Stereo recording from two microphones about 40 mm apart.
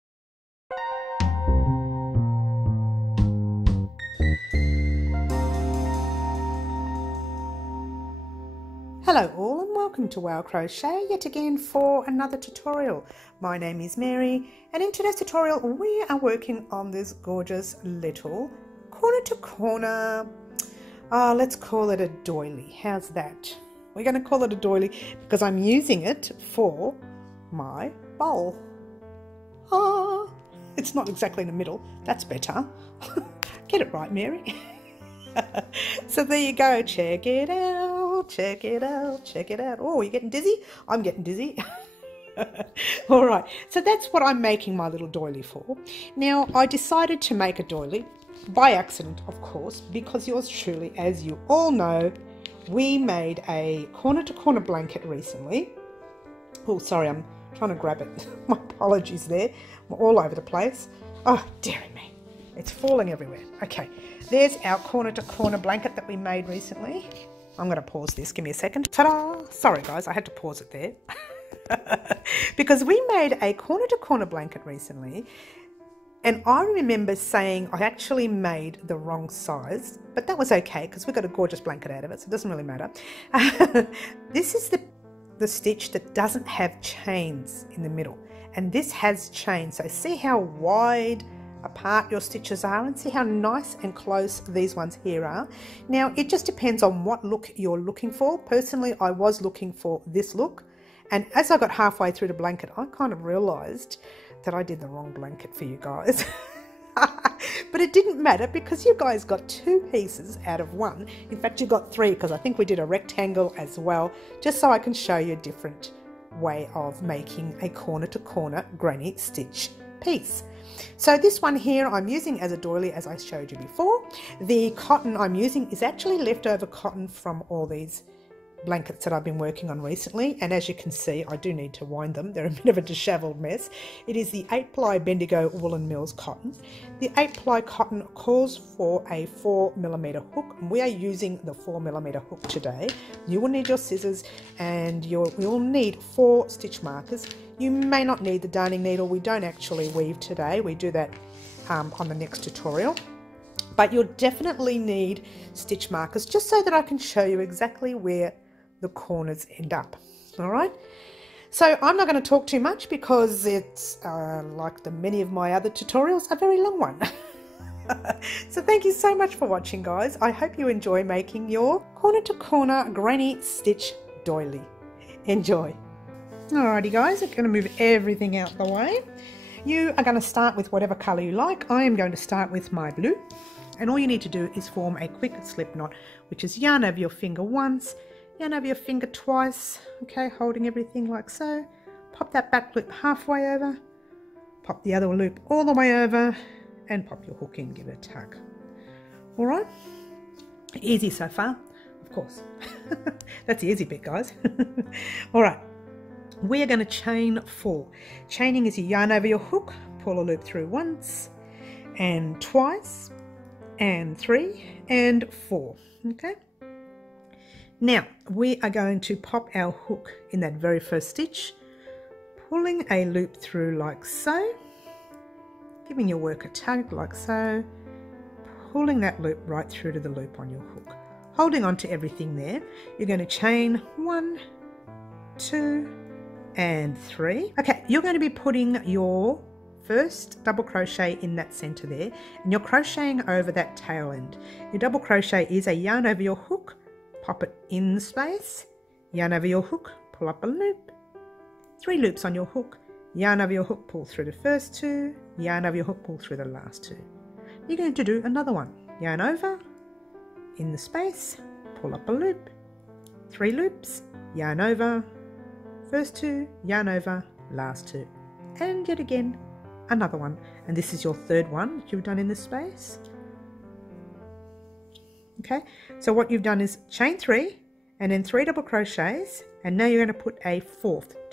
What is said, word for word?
Hello all and welcome to Wow Crochet yet again for another tutorial. My name is Mary and in today's tutorial we are working on this gorgeous little corner to corner, uh, let's call it a doily. How's that? We're going to call it a doily because I'm using it for my bowl. Ah, it's not exactly in the middle, that's better. Get it right, Mary. So there you go, check it out, check it out, check it out. Oh, you're getting dizzy? I'm getting dizzy. All right, so that's what I'm making my little doily for. Now, I decided to make a doily by accident, of course, because yours truly, as you all know, we made a corner to corner blanket recently. Oh, sorry, I'm trying to grab it. My apologies there. I'm all over the place. Oh, dearie me. It's falling everywhere. Okay, there's our corner to corner blanket that we made recently. I'm going to pause this. Give me a second. Ta-da! Sorry guys, I had to pause it there. Because we made a corner to corner blanket recently. And I remember saying I actually made the wrong size. But that was okay because we got a gorgeous blanket out of it. So it doesn't really matter. This is the, the stitch that doesn't have chains in the middle. And this has chains. So see how wide apart your stitches are and see how nice and close these ones here are. Now it just depends on what look you're looking for. Personally, I was looking for this look, and as I got halfway through the blanket I kind of realized that I did the wrong blanket for you guys. But it didn't matter because you guys got two pieces out of one. In fact, you got three because I think we did a rectangle as well, just so I can show you a different way of making a corner to corner granny stitch piece. So this one here I'm using as a doily, as I showed you before. The cotton I'm using is actually leftover cotton from all these blankets that I've been working on recently, and as you can see I do need to wind them, they're a bit of a disheveled mess. It is the eight ply Bendigo Woolen Mills cotton. The eight ply cotton calls for a four millimeter hook, and we are using the four millimeter hook today. You will need your scissors and you'll, you'll need four stitch markers. You may not need the darning needle, we don't actually weave today, we do that um, on the next tutorial. But you'll definitely need stitch markers just so that I can show you exactly where the corners end up. All right, so I'm not going to talk too much because it's uh, like the many of my other tutorials, a very long one. So thank you so much for watching guys. I hope you enjoy making your corner to corner granny stitch doily. Enjoy. Alrighty guys, I'm going to move everything out the way. You are going to start with whatever colour you like. I am going to start with my blue, and all you need to do is form a quick slip knot, which is yarn over your finger once, yarn over your finger twice, okay, holding everything like so. Pop that back loop halfway over, pop the other loop all the way over, and pop your hook in, give it a tug. Alright, easy so far, of course. That's the easy bit guys. Alright. We are going to chain four. Chaining is you yarn over your hook, pull a loop through once and twice and three and four. Okay. Now we are going to pop our hook in that very first stitch, pulling a loop through like so, giving your work a tug like so, pulling that loop right through to the loop on your hook, holding on to everything there. You're going to chain one, two, and three. Okay, you're going to be putting your first double crochet in that center there, and you're crocheting over that tail end. Your double crochet is a yarn over your hook, pop it in the space, yarn over your hook, pull up a loop, three loops on your hook, yarn over your hook, pull through the first two, yarn over your hook, pull through the last two. You're going to do another one, yarn over, in the space, pull up a loop, three loops, yarn over, first two, yarn over, last two, and yet again another one. And this is your third one that you've done in this space. Okay, so what you've done is chain three and then three double crochets, and now you're going to put a fourth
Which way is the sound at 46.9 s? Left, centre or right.
Centre.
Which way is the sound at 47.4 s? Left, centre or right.
Centre.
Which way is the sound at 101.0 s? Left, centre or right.
Centre.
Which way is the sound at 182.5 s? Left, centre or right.
Left.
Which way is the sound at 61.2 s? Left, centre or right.
Centre.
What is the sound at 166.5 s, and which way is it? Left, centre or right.
Speech, centre.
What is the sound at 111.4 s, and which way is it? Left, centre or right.
A woman's voice, right.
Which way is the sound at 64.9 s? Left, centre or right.
Left.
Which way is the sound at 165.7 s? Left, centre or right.
Right.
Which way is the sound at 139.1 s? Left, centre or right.
Centre.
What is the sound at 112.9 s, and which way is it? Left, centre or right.
A woman's voice, centre.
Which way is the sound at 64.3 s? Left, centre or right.
Left.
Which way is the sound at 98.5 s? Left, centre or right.
Left.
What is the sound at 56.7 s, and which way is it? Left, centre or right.
Speech, right.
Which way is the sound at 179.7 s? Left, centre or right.
Centre.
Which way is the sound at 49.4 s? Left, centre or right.
Right.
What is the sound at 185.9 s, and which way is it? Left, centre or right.
Speech, left.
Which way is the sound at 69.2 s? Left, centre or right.
Left.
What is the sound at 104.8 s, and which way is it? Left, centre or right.
A woman's voice, centre.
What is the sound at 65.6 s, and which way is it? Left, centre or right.
Chopping, left.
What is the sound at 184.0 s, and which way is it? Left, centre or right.
A woman's voice, centre.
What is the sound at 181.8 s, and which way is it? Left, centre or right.
Speech, left.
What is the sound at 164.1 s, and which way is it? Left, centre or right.
Speech, centre.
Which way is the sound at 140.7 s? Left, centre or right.
Centre.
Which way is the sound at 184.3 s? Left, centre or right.
Centre.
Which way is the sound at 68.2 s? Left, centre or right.
Centre.